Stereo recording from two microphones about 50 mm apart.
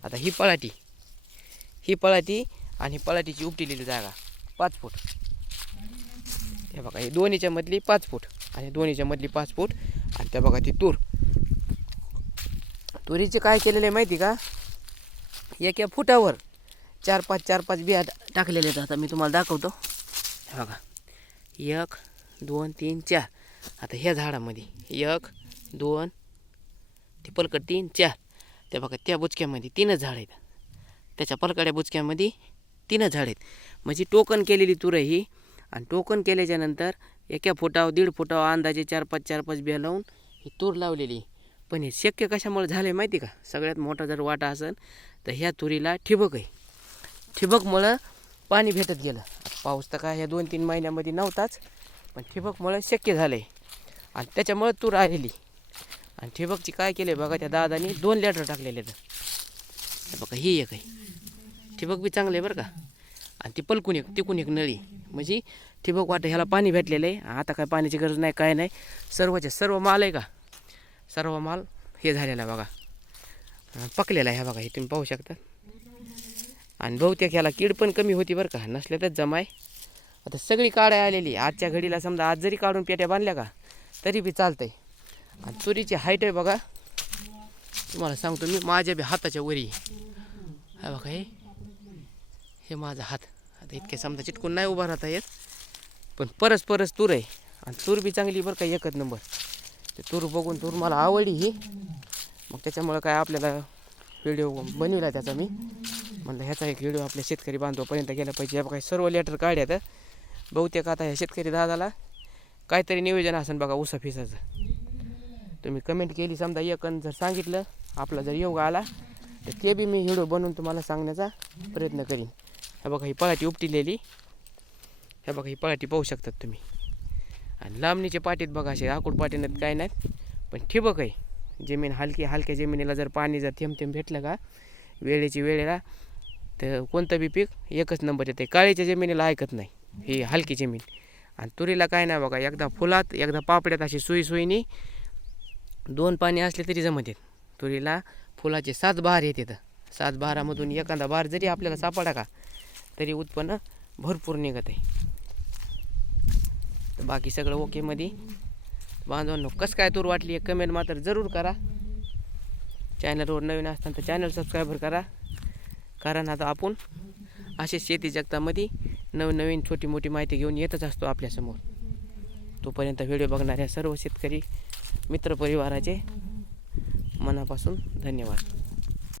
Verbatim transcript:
आता ही पळाटी ही पळाटी आणि पळाटीची उपटिलेली जागा पाच फूट. हे बघा, हे दोन्हीच्या मधली पाच फूट आणि दोन्हीच्या मधली पाच फूट. आणि त्या बघा ती तूर तुरीचे काय केलेले माहिती का, एका फुटावर चार पाच चार पाच बिया टाकलेले आहेत. आता मी तुम्हाला दाखवतो. हे बघा, एक दोन तीन चार. आता ह्या झाडामध्ये एक दोन ती पलकड तीन चार. त्या बघा त्या बुचक्यामध्ये तीनच झाड आहेत, त्याच्या पलकड्या बुचक्यामध्ये तीनच झाड आहेत. म्हणजे टोकन केलेली तूर आहे ही. आणि टोकन केल्याच्यानंतर एका फुटावर दीड फुटावर अंदाजे चार पाच चार पाच बिया लावून ही तूर लावलेली. पण हे शक्य कशामुळे झालं आहे माहिती का, सगळ्यात मोठा जर वाटा असेल तर ह्या तुरीला ठिबक आहे. ठिबकमुळं पाणी भेटत गेलं. पाऊस तर काय ह्या दोन तीन महिन्यामध्ये नव्हताच, पण ठिबकमुळं शक्य झालं आहे आणि त्याच्यामुळं तूर आलेली. आणि ठिबकची काय केले बघा, त्या दादानी दोन लिटर टाकलेले तर बघा ही एक आहे. ठिबक बी चांगलं आहे बरं का. आणि ती पलकून एक तिकून एक नळी, म्हणजे ठिबक वाटं ह्याला पाणी भेटलेलं आहे. आता काय पाण्याची गरज नाही काय नाही. सर्वच्या सर्व माल आहे का, सर्व माल हे झालेला आहे बघा, पकलेला आहे. ह्या बघा हे तुम्ही पाहू शकता. आणि बहुतेक ह्याला कीड पण कमी होती बरं का, नसले तर जमाय. आता सगळी काढाय आलेली आजच्या घडीला. समजा आज जरी काढून पेट्या बांधल्या का तरी बी चालतं आहे. आणि तुरीची हाईट आहे बघा, तुम्हाला सांगतो मी, माझ्या बी हाताच्या वरी. हा बघा हे हे माझा हात. आता इतके समजा चिटकून नाही उभा राहता येत, पण परस परस तूर आहे. आणि तूर बी चांगली बरं का, एकच नंबर. ते तूर बघून तूर मला आवडली ही. मग त्याच्यामुळं काय आपल्याला व्हिडिओ बनविला त्याचा मी. म्हणलं ह्याचा एक व्हिडिओ आपल्या शेतकरी बांधवापर्यंत गेला पाहिजे. या बघा सर्व लेटर काढ्यात. बहुतेक आता ह्या शेतकरी दादाला काहीतरी नियोजन असेल बघा ऊसा फिसाचं. तुम्ही कमेंट केली समजा एकन जर सांगितलं, आपला जर योग आला तर ते बी मी व्हिडिओ बनवून तुम्हाला सांगण्याचा प्रयत्न करीन. हे बघा ही पळाटी उपटिलेली. हे बघा ही पळाटी पाहू शकतात तुम्ही. आणि लांबणीचे पाटीत बघा असे आकूड पाटीनं काय नाहीत, पण ठिबक आहे. जमीन हलकी हलक्या जमिनीला जर पाणी जर थेंब थेंब भेटलं का वेळेची वेळेला, तर कोणतं बी पीक एकच नंबर येते. काळीच्या जमिनीला ऐकत नाही ही हलकी जमीन. आणि तुरीला काय नाही बघा, एकदा फुलात एकदा पापड्यात अशी सुई सुईनी दोन पाणी असले तरी जमत आहेत. तुरीला फुलाचे सात बहार येतात. सात बहारामधून एखादा बहार जरी आपल्याला सापडा का तरी उत्पन्न भरपूर निघत आहे. तर बाकी सगळं ओकेमध्ये. बांधवांनो कसं काय तूर वाटली एक कमेंट मात्र जरूर करा. चॅनलवर नवीन असताना तर चॅनल सबस्क्राईबर करा, कारण आता आपण असेच शेती जगतामध्ये नवीन नवीन छोटी मोठी माहिती घेऊन येतच असतो आपल्यासमोर. तोपर्यंत व्हिडिओ बघणाऱ्या सर्व शेतकरी मित्रपरिवाराचे मनापासून धन्यवाद.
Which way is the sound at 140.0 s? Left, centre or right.
Right.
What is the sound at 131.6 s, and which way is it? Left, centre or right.
Speech, right.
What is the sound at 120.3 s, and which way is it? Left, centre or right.
Speech, right.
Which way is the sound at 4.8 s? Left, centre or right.
Centre.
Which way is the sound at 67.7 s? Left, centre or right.
Right.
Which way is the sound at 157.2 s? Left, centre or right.
Right.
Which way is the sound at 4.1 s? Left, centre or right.
Right.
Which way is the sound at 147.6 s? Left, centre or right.
Right.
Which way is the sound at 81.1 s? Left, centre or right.
Right.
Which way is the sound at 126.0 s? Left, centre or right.
Centre.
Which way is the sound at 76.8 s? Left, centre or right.
Right.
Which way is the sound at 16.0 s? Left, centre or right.
Right.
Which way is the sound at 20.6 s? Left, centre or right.
Right.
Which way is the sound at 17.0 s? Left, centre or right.
Right.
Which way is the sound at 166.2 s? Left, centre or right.
Right.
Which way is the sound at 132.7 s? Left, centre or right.
Right.